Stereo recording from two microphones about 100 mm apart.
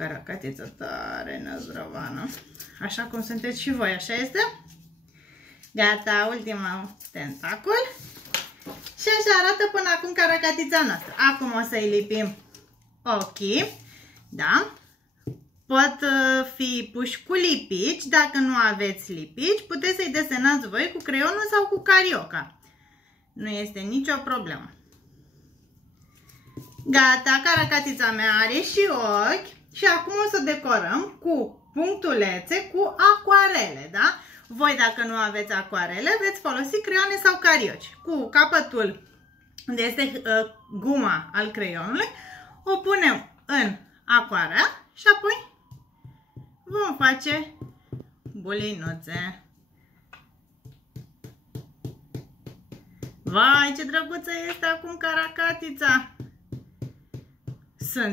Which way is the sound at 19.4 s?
5° right (ahead or behind).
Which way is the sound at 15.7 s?
5° right (ahead or behind).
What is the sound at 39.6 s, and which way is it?
A woman's voice, 15° right (ahead or behind).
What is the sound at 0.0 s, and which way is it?
Speech, 5° right (ahead or behind).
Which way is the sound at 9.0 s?
5° right (ahead or behind).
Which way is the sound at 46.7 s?
10° right (ahead or behind).